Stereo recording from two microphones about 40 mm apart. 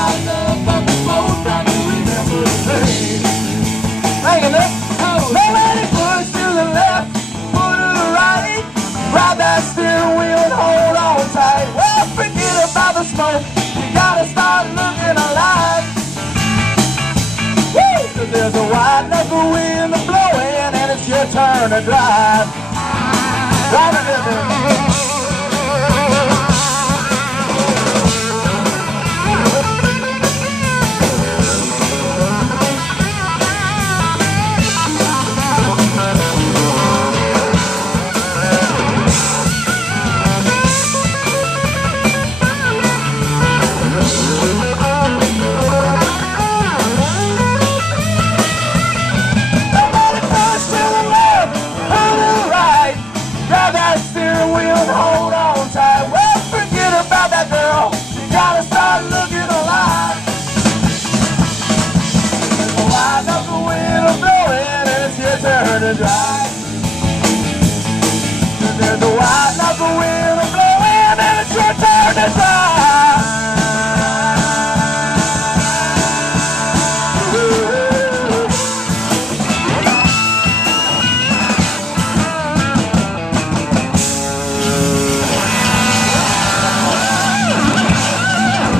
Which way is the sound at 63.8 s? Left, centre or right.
Left.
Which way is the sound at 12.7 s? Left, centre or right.
Left.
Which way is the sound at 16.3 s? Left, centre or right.
Centre.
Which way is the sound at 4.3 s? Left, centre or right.
Left.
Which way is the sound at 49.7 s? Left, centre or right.
Centre.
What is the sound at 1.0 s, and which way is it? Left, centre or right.
Music, centre.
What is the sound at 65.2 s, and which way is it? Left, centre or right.
Music, left.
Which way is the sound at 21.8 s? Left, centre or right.
Left.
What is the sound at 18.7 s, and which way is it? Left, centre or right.
Music, left.